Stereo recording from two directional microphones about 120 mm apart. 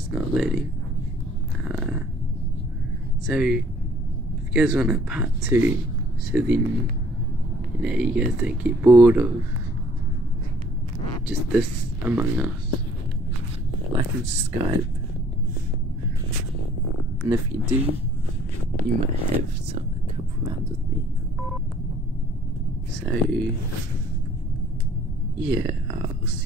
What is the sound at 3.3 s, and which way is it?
Speech, 5° right (ahead or behind).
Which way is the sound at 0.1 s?
10° right (ahead or behind).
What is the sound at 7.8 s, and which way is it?
Speech, 10° right (ahead or behind).